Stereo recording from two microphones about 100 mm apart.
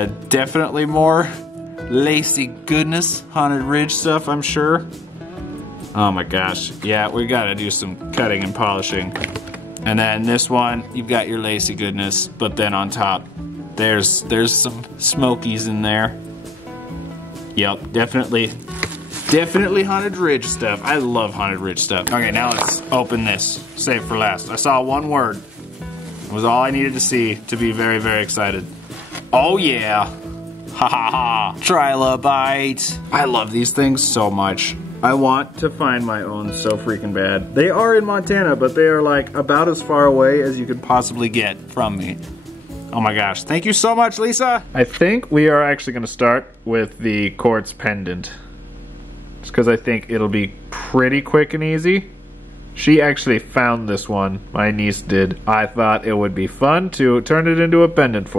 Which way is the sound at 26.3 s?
15° left (ahead or behind).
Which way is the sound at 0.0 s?
15° left (ahead or behind).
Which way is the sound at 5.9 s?
15° left (ahead or behind).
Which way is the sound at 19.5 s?
15° left (ahead or behind).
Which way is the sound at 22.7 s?
15° left (ahead or behind).